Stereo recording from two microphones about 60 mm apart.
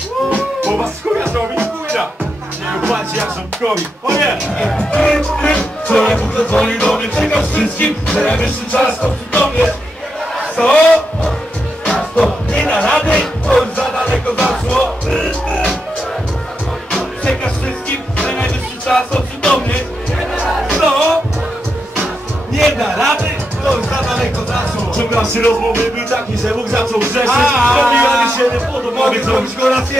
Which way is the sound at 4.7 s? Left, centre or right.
Centre.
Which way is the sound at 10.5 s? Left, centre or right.
Centre.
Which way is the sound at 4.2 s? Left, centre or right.
Centre.